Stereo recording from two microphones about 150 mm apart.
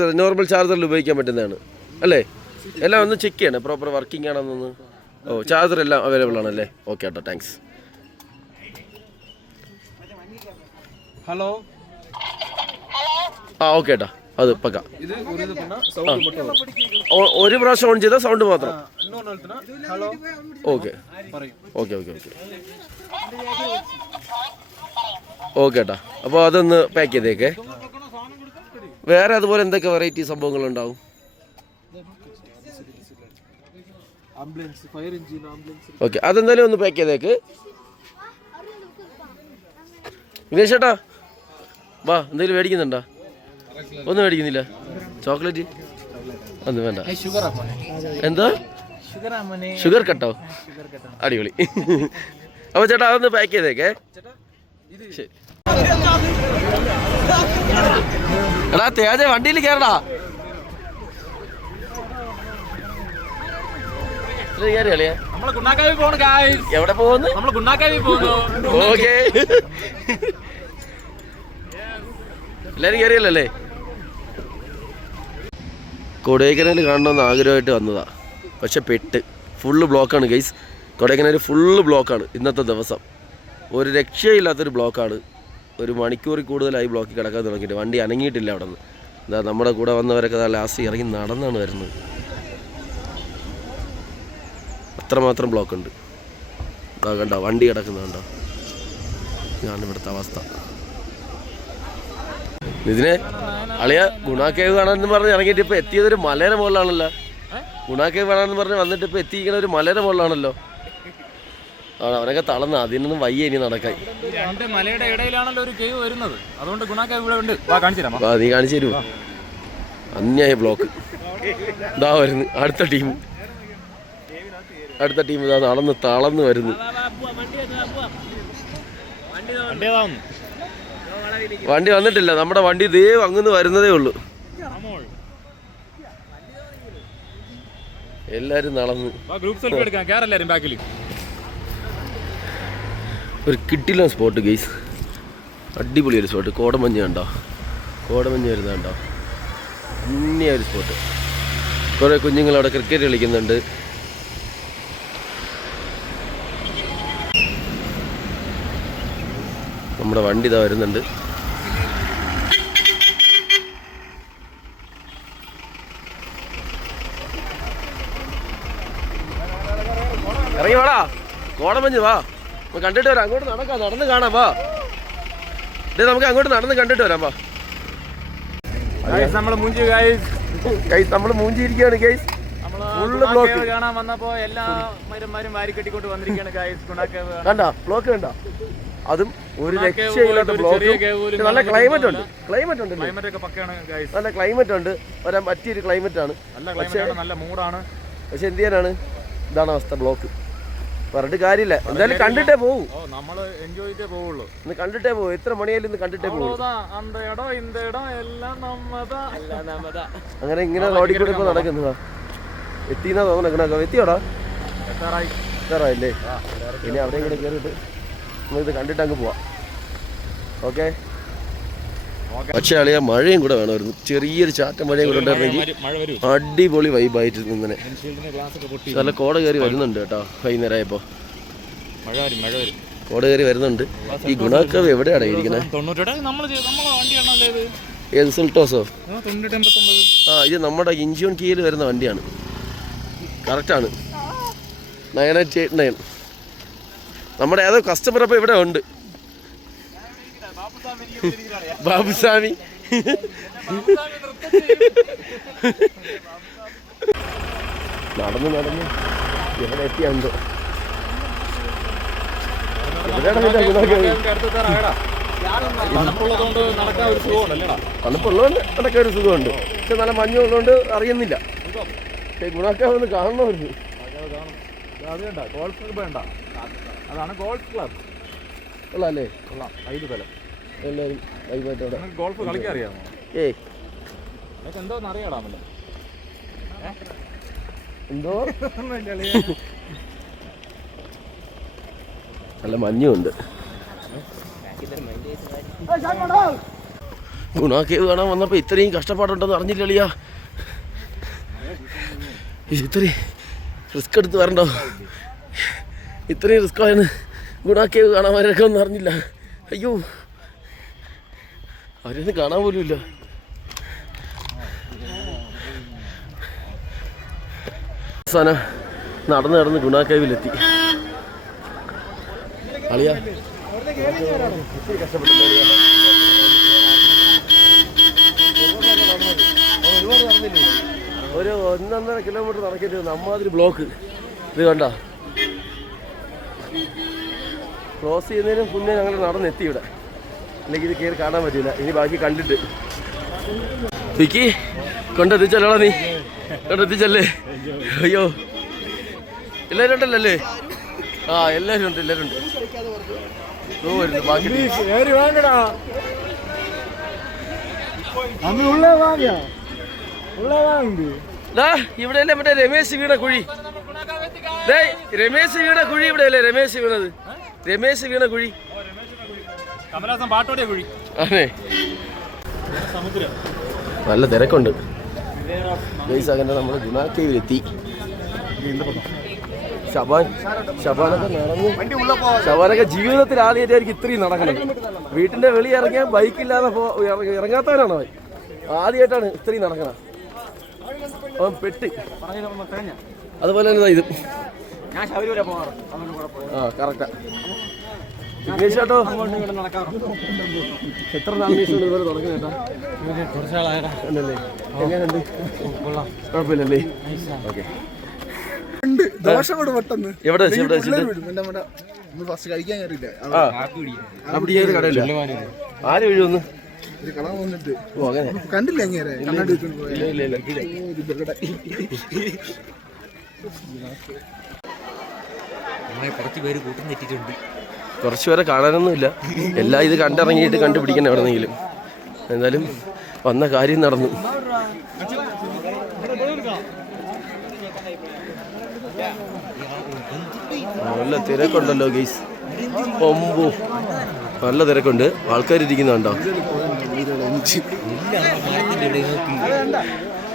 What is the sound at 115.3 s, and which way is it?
A man's voice, 40° right (ahead or behind).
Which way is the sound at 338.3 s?
15° right (ahead or behind).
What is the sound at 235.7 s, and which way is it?
Speech, 60° right (ahead or behind).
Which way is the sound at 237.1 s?
65° right (ahead or behind).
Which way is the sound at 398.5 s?
15° right (ahead or behind).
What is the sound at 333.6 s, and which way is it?
Speech, 75° right (ahead or behind).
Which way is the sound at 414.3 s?
25° left (ahead or behind).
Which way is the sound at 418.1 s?
25° left (ahead or behind).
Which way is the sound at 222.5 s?
10° right (ahead or behind).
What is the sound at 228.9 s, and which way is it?
Speech, 5° right (ahead or behind).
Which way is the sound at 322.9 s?
60° right (ahead or behind).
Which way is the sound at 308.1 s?
5° left (ahead or behind).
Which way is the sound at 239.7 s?
30° left (ahead or behind).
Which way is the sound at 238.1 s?
35° right (ahead or behind).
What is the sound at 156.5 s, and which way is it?
Vehicle, 35° left (ahead or behind).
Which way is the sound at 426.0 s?
70° right (ahead or behind).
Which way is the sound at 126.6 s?
40° left (ahead or behind).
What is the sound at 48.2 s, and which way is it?
Speech, 10° right (ahead or behind).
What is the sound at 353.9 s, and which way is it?
Speech, 5° left (ahead or behind).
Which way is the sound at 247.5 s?
15° right (ahead or behind).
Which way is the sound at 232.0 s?
50° right (ahead or behind).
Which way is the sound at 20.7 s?
10° right (ahead or behind).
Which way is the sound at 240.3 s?
15° right (ahead or behind).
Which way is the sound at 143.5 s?
Centre (ahead or behind).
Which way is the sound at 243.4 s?
Centre (ahead or behind).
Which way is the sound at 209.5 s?
35° right (ahead or behind).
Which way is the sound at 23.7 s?
25° right (ahead or behind).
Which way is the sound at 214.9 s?
25° right (ahead or behind).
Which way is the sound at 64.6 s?
5° right (ahead or behind).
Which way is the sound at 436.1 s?
70° right (ahead or behind).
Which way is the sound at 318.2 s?
Centre (ahead or behind).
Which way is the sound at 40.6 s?
15° right (ahead or behind).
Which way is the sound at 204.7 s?
10° right (ahead or behind).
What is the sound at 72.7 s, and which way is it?
Speech, 10° right (ahead or behind).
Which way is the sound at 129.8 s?
55° left (ahead or behind).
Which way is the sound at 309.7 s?
10° left (ahead or behind).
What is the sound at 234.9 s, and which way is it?
Speech, 25° right (ahead or behind).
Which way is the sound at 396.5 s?
30° right (ahead or behind).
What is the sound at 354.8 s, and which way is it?
Speech, 30° left (ahead or behind).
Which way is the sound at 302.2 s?
35° right (ahead or behind).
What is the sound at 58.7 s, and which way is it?
Speech, centre (ahead or behind).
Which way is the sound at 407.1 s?
30° right (ahead or behind).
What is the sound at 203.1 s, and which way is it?
Speech, 25° right (ahead or behind).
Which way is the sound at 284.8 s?
30° right (ahead or behind).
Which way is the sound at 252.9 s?
25° right (ahead or behind).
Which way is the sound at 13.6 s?
5° right (ahead or behind).